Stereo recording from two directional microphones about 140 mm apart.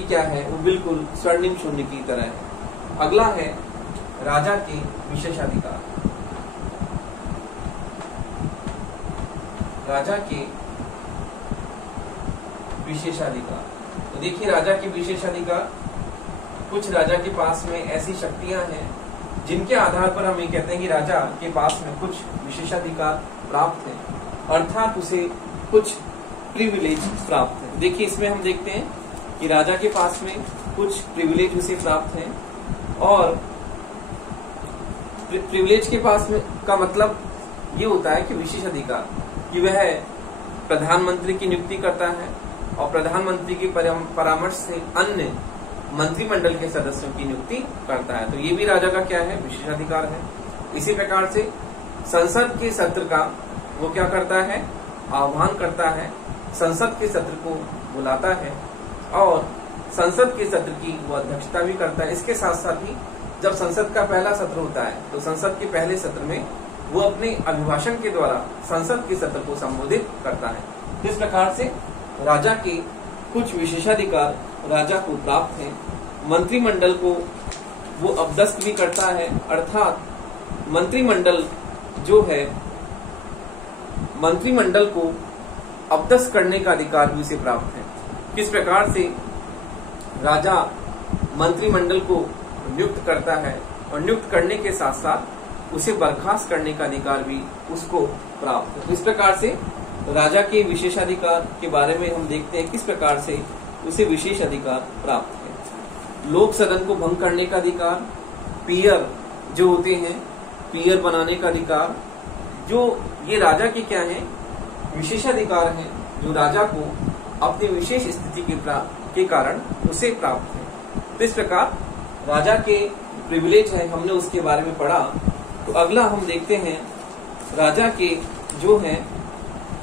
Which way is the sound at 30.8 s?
50° left (ahead or behind).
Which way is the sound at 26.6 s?
50° left (ahead or behind).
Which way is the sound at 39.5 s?
15° left (ahead or behind).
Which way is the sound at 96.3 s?
5° left (ahead or behind).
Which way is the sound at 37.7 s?
15° left (ahead or behind).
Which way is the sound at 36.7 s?
25° left (ahead or behind).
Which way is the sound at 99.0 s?
45° left (ahead or behind).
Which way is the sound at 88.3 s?
10° left (ahead or behind).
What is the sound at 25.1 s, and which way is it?
Speech, 30° left (ahead or behind).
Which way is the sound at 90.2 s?
25° left (ahead or behind).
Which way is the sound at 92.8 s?
20° left (ahead or behind).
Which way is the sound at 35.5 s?
45° left (ahead or behind).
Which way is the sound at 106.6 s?
45° left (ahead or behind).